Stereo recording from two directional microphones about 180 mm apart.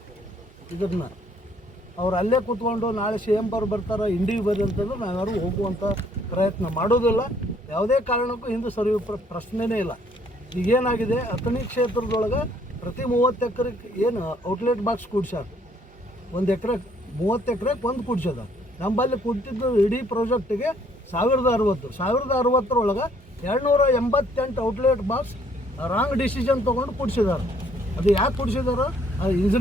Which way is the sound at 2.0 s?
25° left (ahead or behind).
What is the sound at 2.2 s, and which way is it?
Speech, 40° left (ahead or behind).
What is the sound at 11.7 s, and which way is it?
Speech, 30° left (ahead or behind).